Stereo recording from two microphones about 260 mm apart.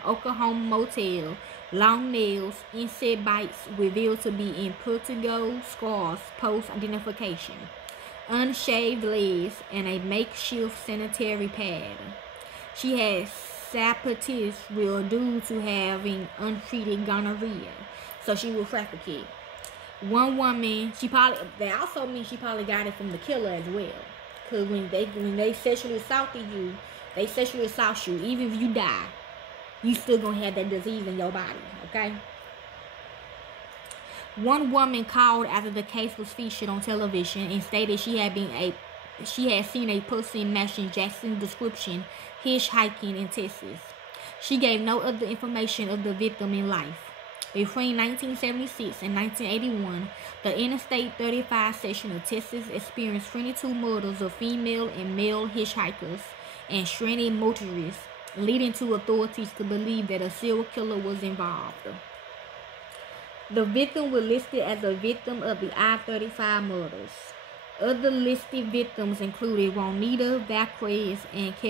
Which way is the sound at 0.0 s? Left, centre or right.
Right.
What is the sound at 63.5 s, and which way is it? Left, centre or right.
A woman's voice, right.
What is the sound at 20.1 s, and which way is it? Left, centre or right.
Speech, right.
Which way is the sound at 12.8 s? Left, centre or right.
Right.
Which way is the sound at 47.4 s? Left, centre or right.
Right.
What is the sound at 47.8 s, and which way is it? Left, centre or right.
A woman's voice, right.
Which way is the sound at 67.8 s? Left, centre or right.
Centre.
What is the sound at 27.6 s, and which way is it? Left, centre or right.
A woman's voice, right.